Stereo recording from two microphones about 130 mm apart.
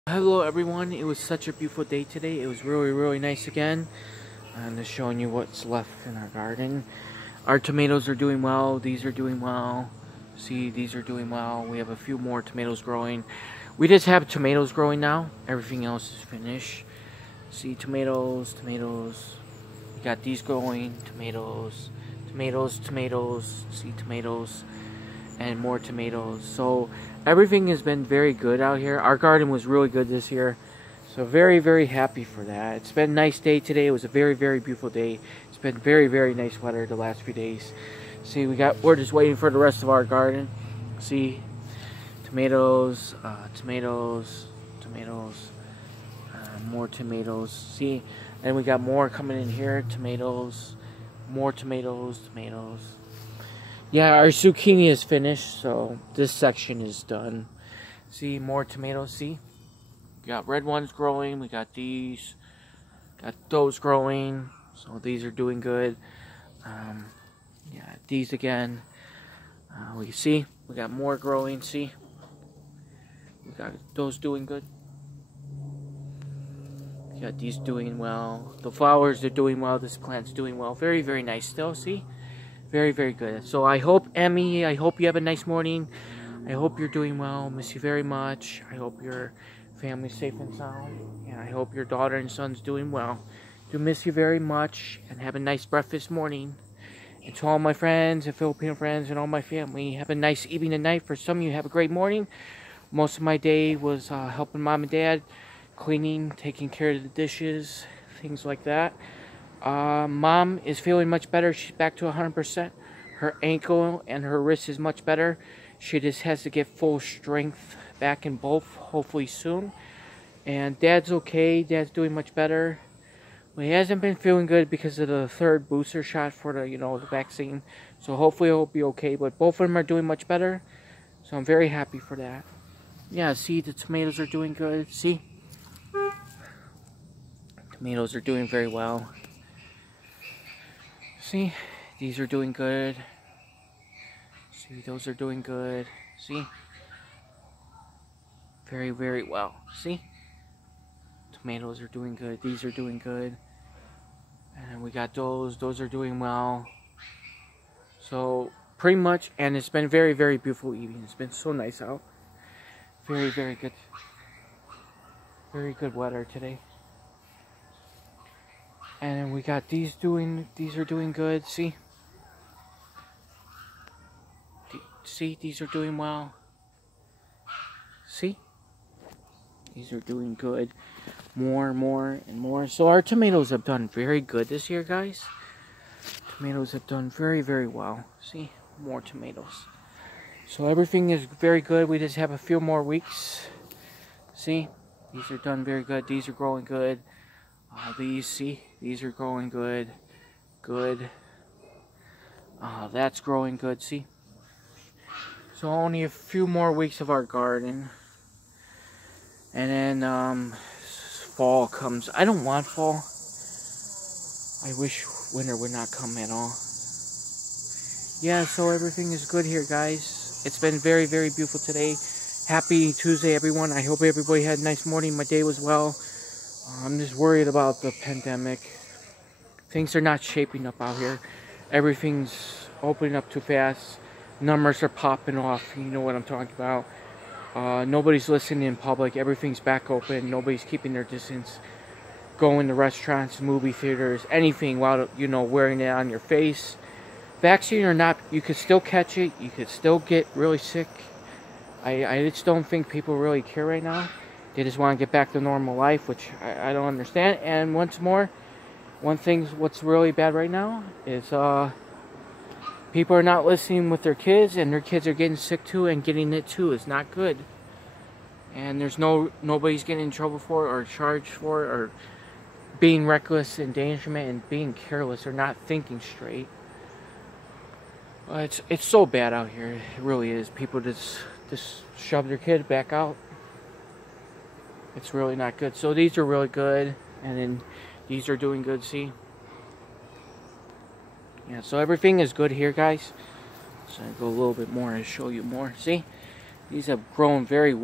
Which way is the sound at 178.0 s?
10° right (ahead or behind).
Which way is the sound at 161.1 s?
20° left (ahead or behind).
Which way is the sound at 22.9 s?
Centre (ahead or behind).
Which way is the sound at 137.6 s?
5° right (ahead or behind).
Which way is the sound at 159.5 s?
10° left (ahead or behind).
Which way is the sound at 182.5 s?
45° right (ahead or behind).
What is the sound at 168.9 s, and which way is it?
Speech, centre (ahead or behind).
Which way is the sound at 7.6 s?
5° left (ahead or behind).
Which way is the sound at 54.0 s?
50° right (ahead or behind).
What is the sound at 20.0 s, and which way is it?
Speech, 5° left (ahead or behind).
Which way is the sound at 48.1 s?
30° right (ahead or behind).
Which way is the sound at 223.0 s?
15° left (ahead or behind).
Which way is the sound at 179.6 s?
35° right (ahead or behind).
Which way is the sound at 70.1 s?
5° left (ahead or behind).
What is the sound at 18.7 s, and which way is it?
Speech, 30° right (ahead or behind).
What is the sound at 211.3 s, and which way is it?
Cricket, 5° right (ahead or behind).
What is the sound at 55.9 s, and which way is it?
Speech, 35° right (ahead or behind).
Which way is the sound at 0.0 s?
10° left (ahead or behind).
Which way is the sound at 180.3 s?
10° right (ahead or behind).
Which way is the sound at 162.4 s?
10° left (ahead or behind).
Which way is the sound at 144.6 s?
10° left (ahead or behind).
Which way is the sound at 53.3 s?
30° right (ahead or behind).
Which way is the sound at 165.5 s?
5° left (ahead or behind).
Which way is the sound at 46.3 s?
25° right (ahead or behind).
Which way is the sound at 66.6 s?
10° right (ahead or behind).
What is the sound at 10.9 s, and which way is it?
Speech, 10° left (ahead or behind).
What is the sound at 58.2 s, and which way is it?
Speech, 15° left (ahead or behind).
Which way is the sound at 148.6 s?
Centre (ahead or behind).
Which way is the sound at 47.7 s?
45° right (ahead or behind).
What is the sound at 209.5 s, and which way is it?
Insect, 10° right (ahead or behind).